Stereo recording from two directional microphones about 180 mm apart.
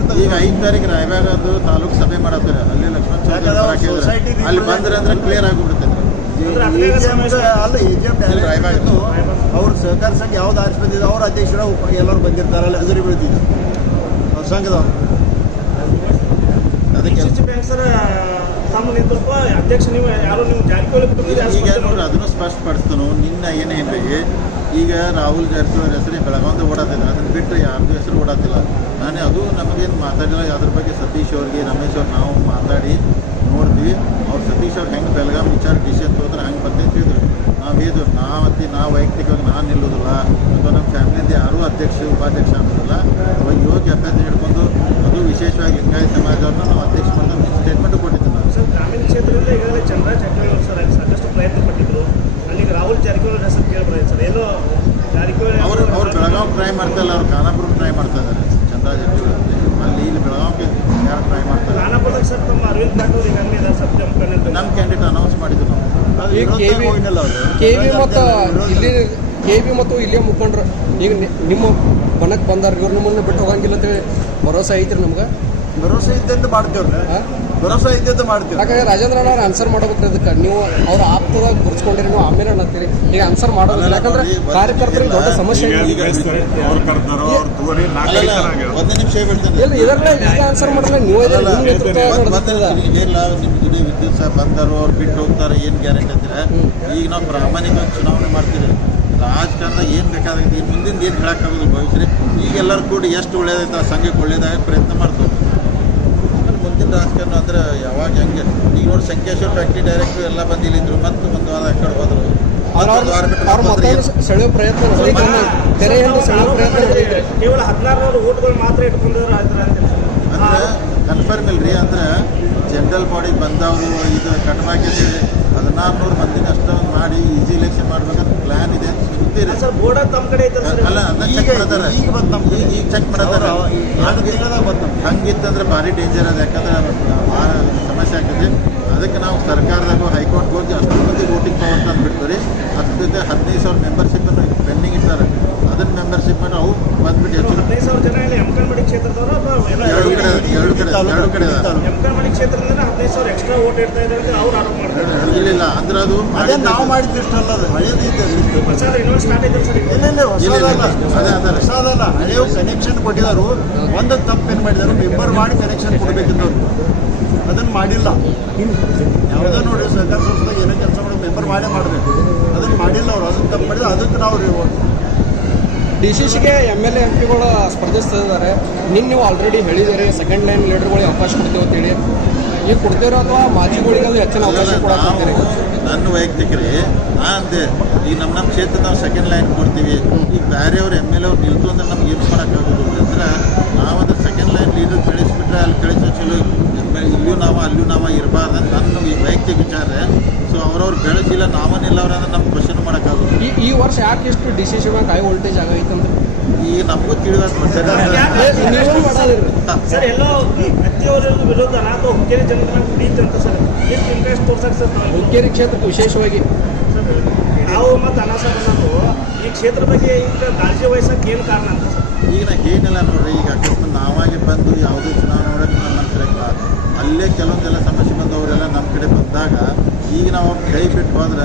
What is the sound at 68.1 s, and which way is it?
Speech, 55° right (ahead or behind).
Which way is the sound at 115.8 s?
50° right (ahead or behind).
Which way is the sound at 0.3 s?
10° right (ahead or behind).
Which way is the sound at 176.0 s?
40° right (ahead or behind).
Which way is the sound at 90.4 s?
40° right (ahead or behind).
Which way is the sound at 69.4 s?
50° right (ahead or behind).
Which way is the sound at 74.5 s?
45° right (ahead or behind).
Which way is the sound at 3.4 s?
10° left (ahead or behind).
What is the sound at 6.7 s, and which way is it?
Speech, 15° left (ahead or behind).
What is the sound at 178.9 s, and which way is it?
Speech, 45° right (ahead or behind).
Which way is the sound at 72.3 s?
45° right (ahead or behind).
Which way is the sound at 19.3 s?
60° right (ahead or behind).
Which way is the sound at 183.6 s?
45° right (ahead or behind).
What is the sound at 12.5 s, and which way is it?
Speech, 10° left (ahead or behind).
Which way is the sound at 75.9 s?
10° left (ahead or behind).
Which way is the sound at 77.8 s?
10° left (ahead or behind).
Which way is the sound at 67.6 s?
40° right (ahead or behind).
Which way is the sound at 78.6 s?
50° right (ahead or behind).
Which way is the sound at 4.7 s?
10° right (ahead or behind).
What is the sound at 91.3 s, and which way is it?
A man's voice, 20° right (ahead or behind).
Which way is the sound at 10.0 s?
10° left (ahead or behind).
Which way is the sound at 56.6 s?
10° right (ahead or behind).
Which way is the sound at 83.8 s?
25° right (ahead or behind).